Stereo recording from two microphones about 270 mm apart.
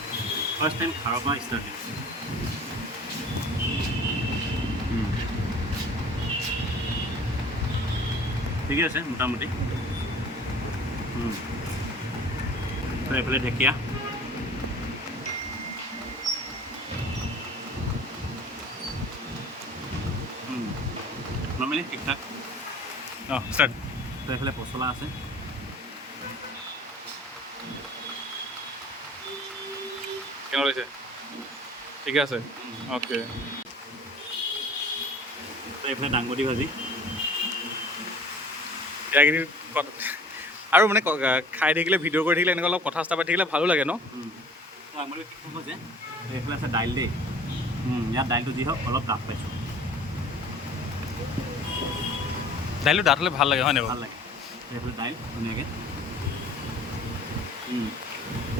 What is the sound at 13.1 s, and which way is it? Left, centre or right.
Speech, centre.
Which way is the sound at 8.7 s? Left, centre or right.
Centre.